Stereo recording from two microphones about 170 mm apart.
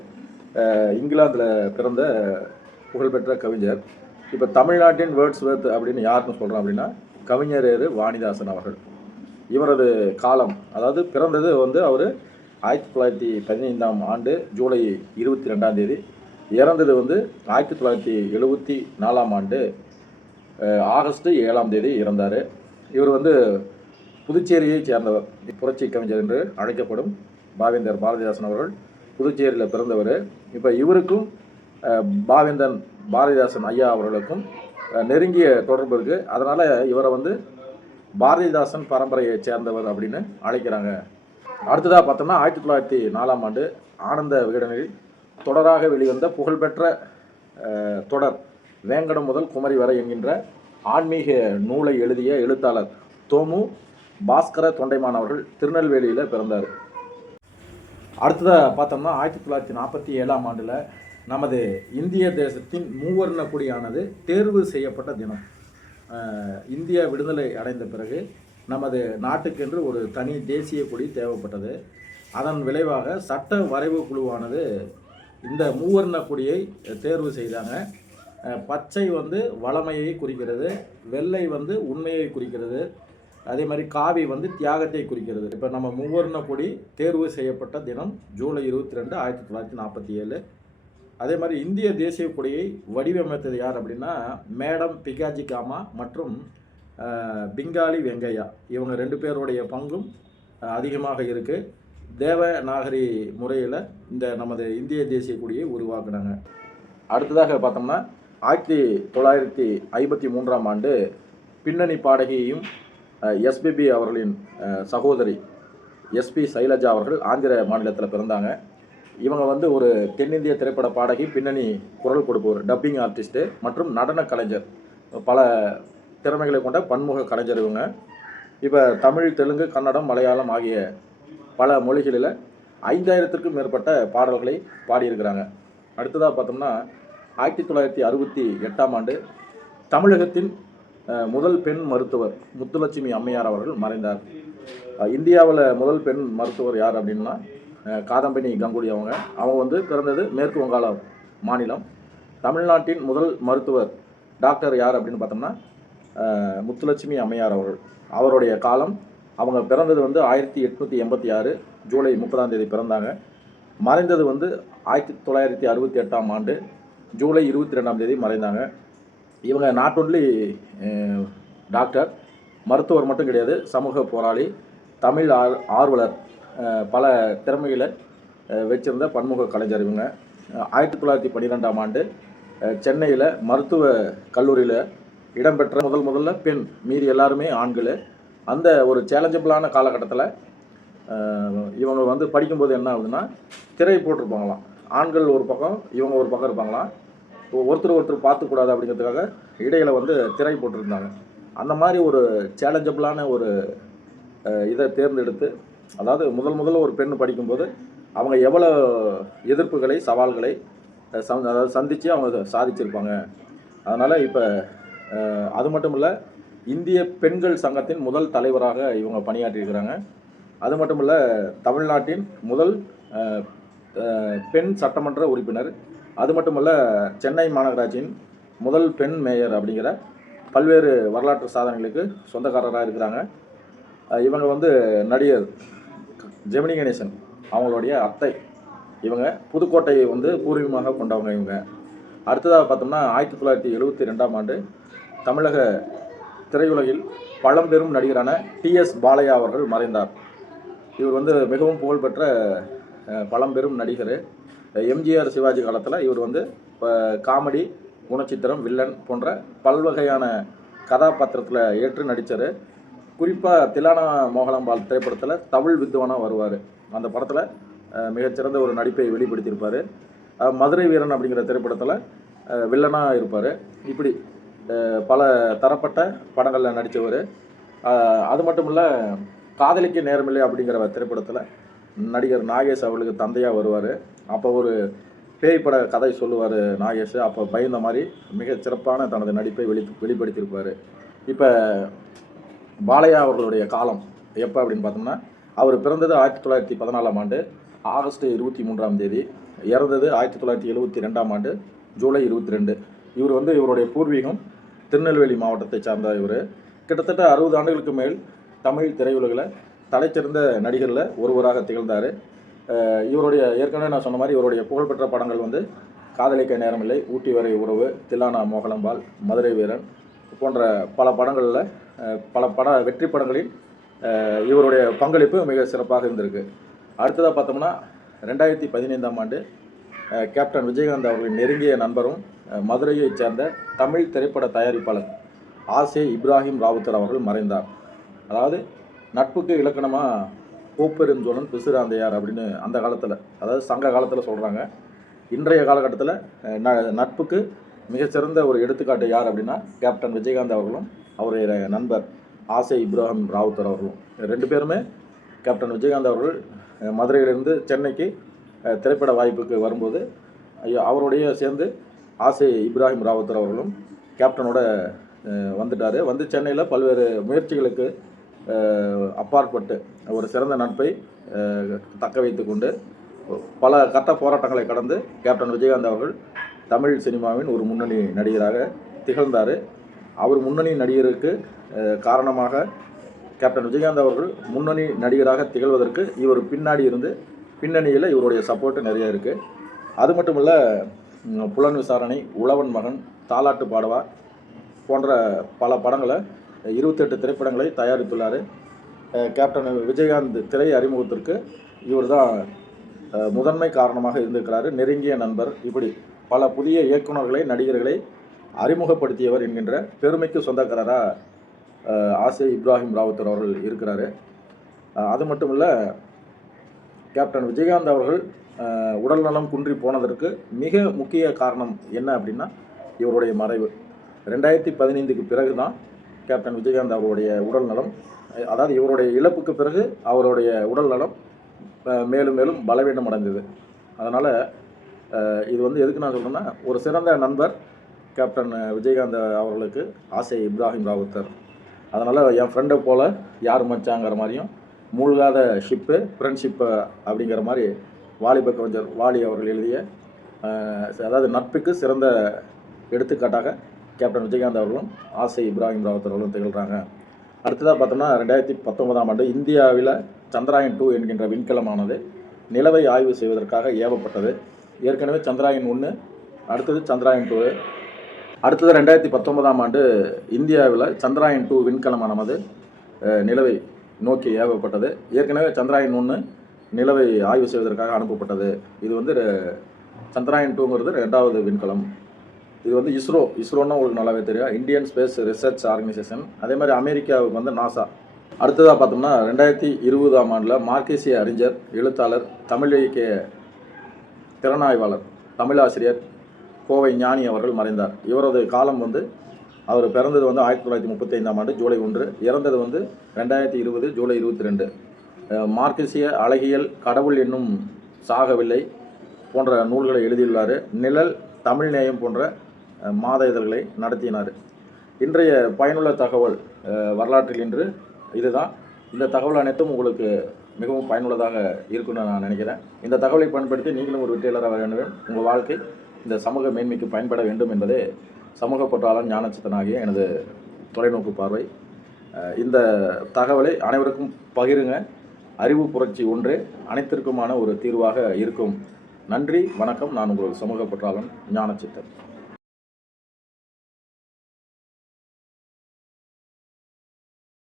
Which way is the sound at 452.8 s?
15° left (ahead or behind).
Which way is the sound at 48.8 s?
20° left (ahead or behind).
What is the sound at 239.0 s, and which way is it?
A man's voice, 15° left (ahead or behind).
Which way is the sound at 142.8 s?
15° left (ahead or behind).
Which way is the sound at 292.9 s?
15° left (ahead or behind).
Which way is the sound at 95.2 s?
20° left (ahead or behind).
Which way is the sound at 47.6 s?
20° left (ahead or behind).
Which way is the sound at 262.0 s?
15° left (ahead or behind).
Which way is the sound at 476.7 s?
15° left (ahead or behind).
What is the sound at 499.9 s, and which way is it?
A man's voice, 20° left (ahead or behind).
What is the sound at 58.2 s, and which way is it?
Speech, 20° left (ahead or behind).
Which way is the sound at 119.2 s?
15° left (ahead or behind).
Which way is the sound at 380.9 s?
15° left (ahead or behind).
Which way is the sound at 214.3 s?
15° left (ahead or behind).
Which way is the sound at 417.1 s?
15° left (ahead or behind).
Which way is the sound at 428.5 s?
15° left (ahead or behind).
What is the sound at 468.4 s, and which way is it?
A man's voice, 10° left (ahead or behind).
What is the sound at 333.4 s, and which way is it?
A man's voice, 15° left (ahead or behind).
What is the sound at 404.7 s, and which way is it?
Speech, 20° left (ahead or behind).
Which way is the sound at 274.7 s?
15° left (ahead or behind).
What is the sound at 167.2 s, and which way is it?
A man's voice, 15° left (ahead or behind).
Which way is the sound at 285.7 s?
15° left (ahead or behind).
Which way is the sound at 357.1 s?
15° left (ahead or behind).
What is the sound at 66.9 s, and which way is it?
Speech, 20° left (ahead or behind).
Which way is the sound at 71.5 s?
20° left (ahead or behind).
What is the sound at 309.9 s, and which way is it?
A man's voice, 15° left (ahead or behind).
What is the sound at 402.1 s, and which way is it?
A man's voice, 15° left (ahead or behind).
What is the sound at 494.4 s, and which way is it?
A man's voice, 15° left (ahead or behind).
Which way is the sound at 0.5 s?
15° left (ahead or behind).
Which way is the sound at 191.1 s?
15° left (ahead or behind).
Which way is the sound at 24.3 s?
15° left (ahead or behind).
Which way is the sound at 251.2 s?
15° left (ahead or behind).